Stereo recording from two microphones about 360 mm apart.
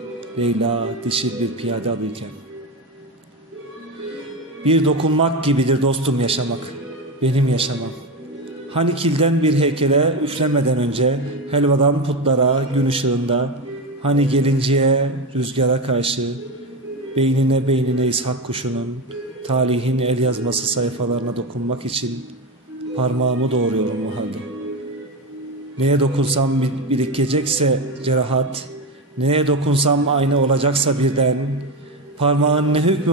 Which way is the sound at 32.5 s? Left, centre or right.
Centre.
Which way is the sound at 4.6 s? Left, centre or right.
Centre.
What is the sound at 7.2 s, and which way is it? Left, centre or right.
A man's voice, centre.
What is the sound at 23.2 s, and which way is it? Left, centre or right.
A man's voice, right.